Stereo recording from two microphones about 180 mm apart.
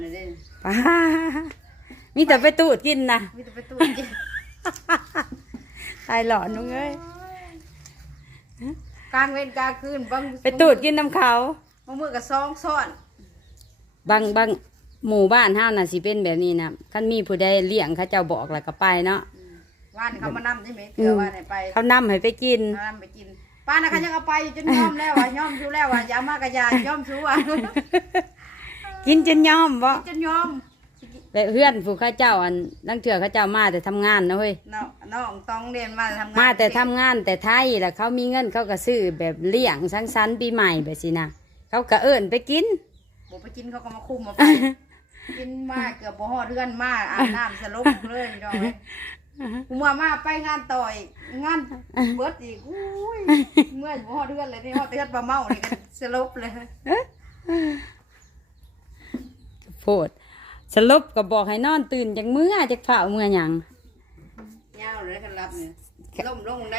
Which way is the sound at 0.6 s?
15° left (ahead or behind).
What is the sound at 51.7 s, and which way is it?
Speech, 25° left (ahead or behind).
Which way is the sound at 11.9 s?
5° right (ahead or behind).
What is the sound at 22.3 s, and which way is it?
Speech, 15° left (ahead or behind).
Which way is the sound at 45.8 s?
5° right (ahead or behind).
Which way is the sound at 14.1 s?
25° left (ahead or behind).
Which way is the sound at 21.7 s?
20° left (ahead or behind).